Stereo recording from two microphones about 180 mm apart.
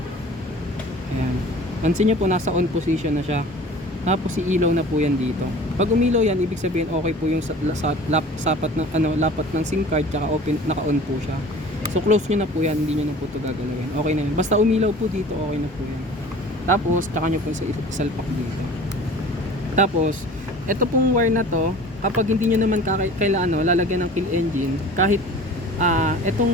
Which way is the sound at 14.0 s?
40° right (ahead or behind).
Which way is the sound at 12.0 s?
40° right (ahead or behind).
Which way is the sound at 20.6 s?
45° right (ahead or behind).